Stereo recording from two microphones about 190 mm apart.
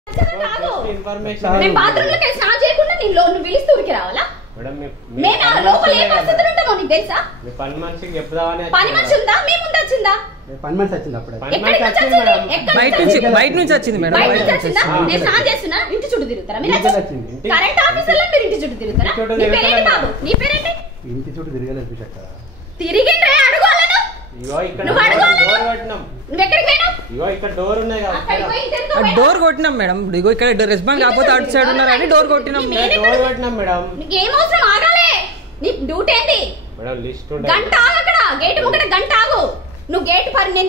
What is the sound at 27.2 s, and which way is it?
Speech, 20° right (ahead or behind).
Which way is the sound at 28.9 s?
70° right (ahead or behind).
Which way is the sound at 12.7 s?
70° right (ahead or behind).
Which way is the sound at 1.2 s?
15° right (ahead or behind).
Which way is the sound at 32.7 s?
5° right (ahead or behind).